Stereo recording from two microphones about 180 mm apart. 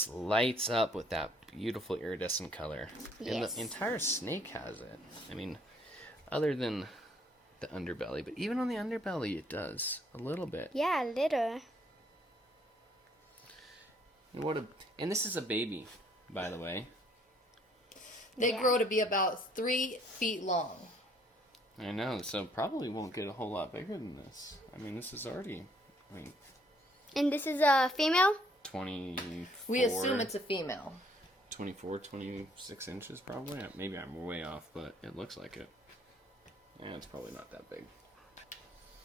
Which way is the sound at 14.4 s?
30° right (ahead or behind).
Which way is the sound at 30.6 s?
15° left (ahead or behind).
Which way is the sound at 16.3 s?
15° left (ahead or behind).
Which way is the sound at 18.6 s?
45° left (ahead or behind).